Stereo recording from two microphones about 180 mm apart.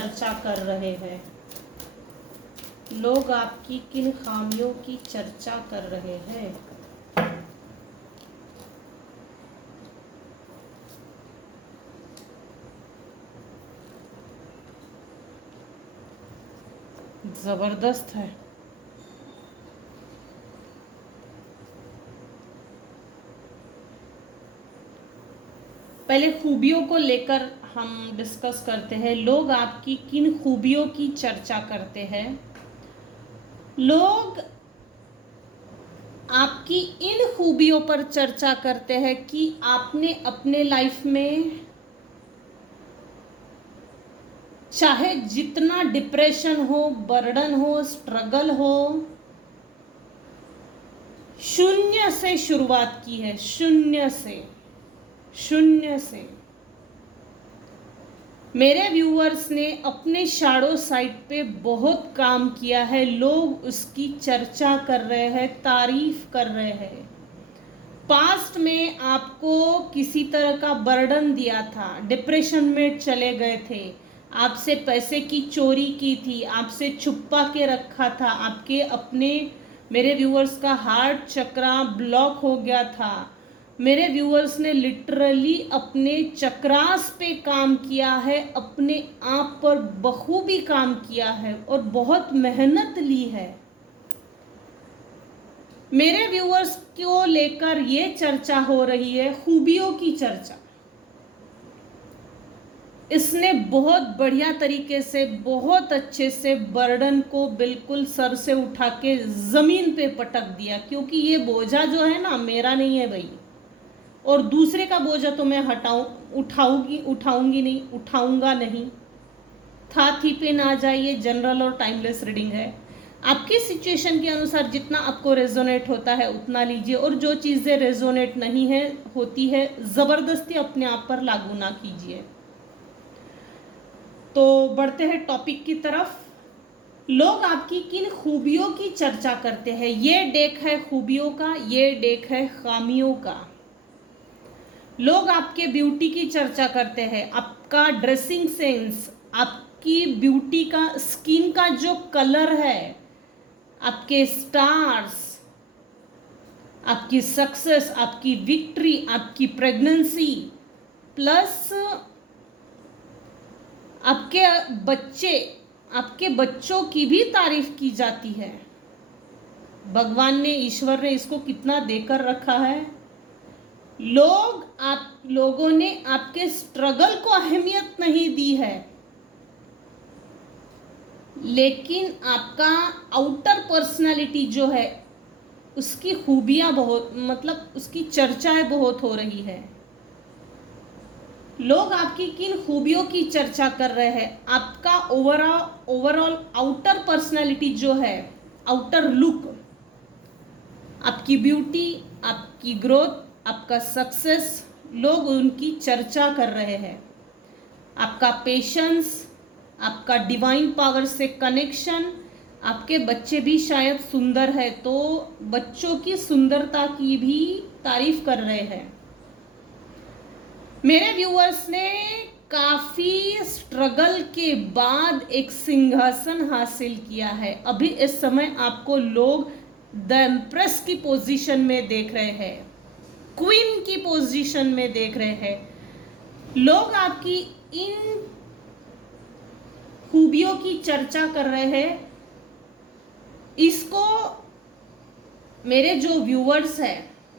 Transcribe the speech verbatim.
चर्चा कर रहे हैं? लोग आपकी किन खामियों की चर्चा कर रहे हैं? जबरदस्त है। पहले खूबियों को लेकर हम डिस्कस करते हैं। लोग आपकी किन खूबियों की चर्चा करते हैं? लोग आपकी इन खूबियों पर चर्चा करते हैं कि आपने अपने लाइफ में चाहे जितना डिप्रेशन हो, बर्डन हो, स्ट्रगल हो, शून्य से शुरुआत की है। शून्य से शून्य से मेरे व्यूअर्स ने अपने शैडो साइड पे बहुत काम किया है। लोग उसकी चर्चा कर रहे हैं, तारीफ कर रहे हैं। पास्ट में आपको किसी तरह का बर्डन दिया था, डिप्रेशन में चले गए थे, आपसे पैसे की चोरी की थी, आपसे छुपा के रखा था, आपके अपने मेरे व्यूअर्स का हार्ट चक्रा ब्लॉक हो गया था। मेरे व्यूअर्स ने लिटरली अपने चक्रास पे काम किया है, अपने आप पर बखूबी काम किया है और बहुत मेहनत ली है। मेरे व्यूअर्स को लेकर ये चर्चा हो रही है, खूबियों की चर्चा। इसने बहुत बढ़िया तरीके से, बहुत अच्छे से बर्डन को बिल्कुल सर से उठा के ज़मीन पे पटक दिया, क्योंकि ये बोझा जो है ना मेरा नहीं है भाई, और दूसरे का बोझा तो मैं हटाऊं उठाऊंगी उठाऊंगी नहीं उठाऊंगा नहीं। था थी पे ना जाइए, जनरल और टाइमलेस रीडिंग है। आपकी सिचुएशन के अनुसार जितना आपको रेजोनेट होता है उतना लीजिए, और जो चीज़ें रेजोनेट नहीं है होती है ज़बरदस्ती अपने आप पर लागू ना कीजिए। तो बढ़ते हैं टॉपिक की तरफ। लोग आपकी किन खूबियों की चर्चा करते हैं? ये डेक है खूबियों का, ये डेक है खामियों का। लोग आपके ब्यूटी की चर्चा करते हैं, आपका ड्रेसिंग सेंस, आपकी ब्यूटी का, स्किन का जो कलर है, आपके स्टार्स, आपकी सक्सेस, आपकी विक्ट्री, आपकी प्रेगनेंसी, प्लस आपके बच्चे, आपके बच्चों की भी तारीफ की जाती है। भगवान ने, ईश्वर ने इसको कितना देकर रखा है। लोग आप लोगों ने आपके स्ट्रगल को अहमियत नहीं दी है, लेकिन आपका आउटर पर्सनालिटी जो है उसकी खूबियां बहुत, मतलब उसकी चर्चाएं बहुत हो रही है। लोग आपकी किन खूबियों की चर्चा कर रहे हैं? आपका ओवरऑल ओवरऑल आउटर पर्सनालिटी जो है, आउटर लुक, आपकी ब्यूटी, आपकी ग्रोथ, आपका सक्सेस, लोग उनकी चर्चा कर रहे हैं। आपका पेशेंस, आपका डिवाइन पावर से कनेक्शन, आपके बच्चे भी शायद सुंदर है तो बच्चों की सुंदरता की भी तारीफ कर रहे हैं। मेरे व्यूअर्स ने काफ़ी स्ट्रगल के बाद एक सिंहासन हासिल किया है। अभी इस समय आपको लोग द एम्प्रेस की पोजीशन में देख रहे हैं, क्वीन की पोजीशन में देख रहे हैं। लोग आपकी इन खूबियों की चर्चा कर रहे हैं। इसको मेरे जो व्यूअर्स हैं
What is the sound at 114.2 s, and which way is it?
A woman's voice, 50° right (ahead or behind).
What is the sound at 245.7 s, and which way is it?
A woman's voice, 55° right (ahead or behind).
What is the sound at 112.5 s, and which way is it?
A woman's voice, 55° right (ahead or behind).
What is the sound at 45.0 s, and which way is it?
A woman's voice, 50° right (ahead or behind).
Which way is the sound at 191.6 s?
50° right (ahead or behind).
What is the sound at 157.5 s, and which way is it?
A woman's voice, 50° right (ahead or behind).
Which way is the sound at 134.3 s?
50° right (ahead or behind).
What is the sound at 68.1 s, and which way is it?
A woman's voice, 50° right (ahead or behind).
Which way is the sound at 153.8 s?
50° right (ahead or behind).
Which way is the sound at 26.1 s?
65° right (ahead or behind).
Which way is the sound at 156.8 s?
50° right (ahead or behind).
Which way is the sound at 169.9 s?
50° right (ahead or behind).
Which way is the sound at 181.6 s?
50° right (ahead or behind).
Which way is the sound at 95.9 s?
55° right (ahead or behind).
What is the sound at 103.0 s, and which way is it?
A woman's voice, 50° right (ahead or behind).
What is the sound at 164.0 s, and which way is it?
A woman's voice, 50° right (ahead or behind).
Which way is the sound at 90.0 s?
50° right (ahead or behind).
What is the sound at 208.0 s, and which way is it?
A woman's voice, 50° right (ahead or behind).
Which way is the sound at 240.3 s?
55° right (ahead or behind).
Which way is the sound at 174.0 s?
45° right (ahead or behind).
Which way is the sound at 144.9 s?
50° right (ahead or behind).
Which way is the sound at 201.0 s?
55° right (ahead or behind).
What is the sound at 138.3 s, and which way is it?
A woman's voice, 50° right (ahead or behind).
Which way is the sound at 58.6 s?
50° right (ahead or behind).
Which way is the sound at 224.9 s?
50° right (ahead or behind).